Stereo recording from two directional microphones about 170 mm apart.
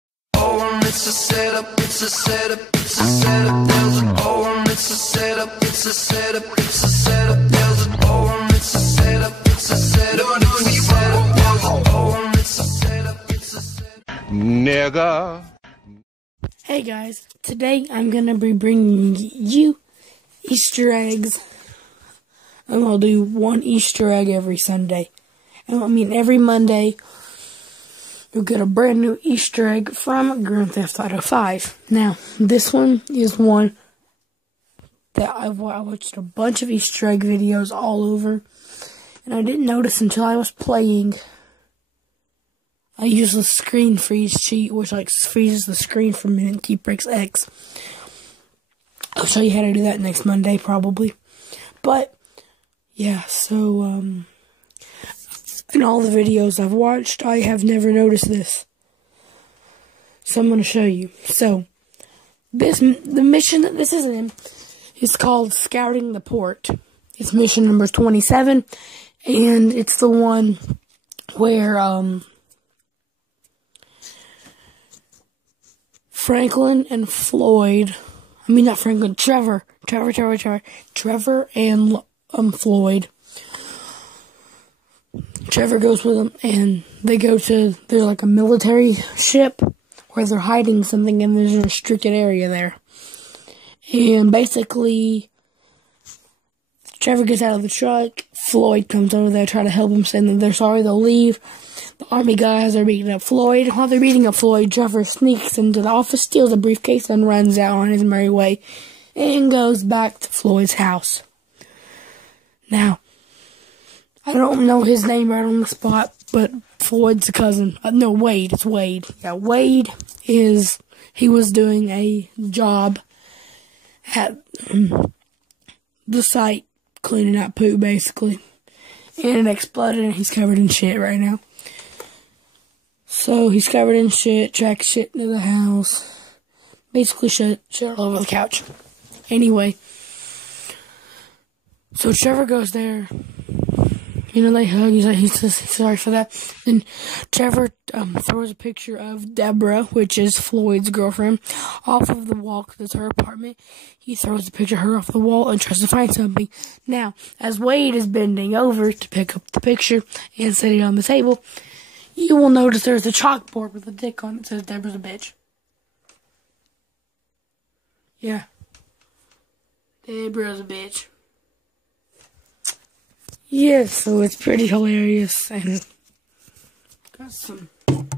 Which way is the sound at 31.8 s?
20° left (ahead or behind).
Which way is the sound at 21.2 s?
30° right (ahead or behind).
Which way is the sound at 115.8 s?
55° right (ahead or behind).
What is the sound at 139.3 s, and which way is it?
Speech, 60° right (ahead or behind).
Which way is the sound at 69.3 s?
15° right (ahead or behind).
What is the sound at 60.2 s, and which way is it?
Speech, 45° right (ahead or behind).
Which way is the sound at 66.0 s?
35° right (ahead or behind).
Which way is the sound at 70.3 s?
25° right (ahead or behind).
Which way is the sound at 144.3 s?
65° right (ahead or behind).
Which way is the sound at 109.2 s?
25° right (ahead or behind).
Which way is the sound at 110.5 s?
60° right (ahead or behind).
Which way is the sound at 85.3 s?
55° right (ahead or behind).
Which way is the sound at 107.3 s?
55° right (ahead or behind).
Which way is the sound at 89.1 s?
15° right (ahead or behind).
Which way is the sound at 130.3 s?
55° right (ahead or behind).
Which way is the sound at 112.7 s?
50° right (ahead or behind).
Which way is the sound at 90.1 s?
20° right (ahead or behind).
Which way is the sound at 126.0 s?
60° right (ahead or behind).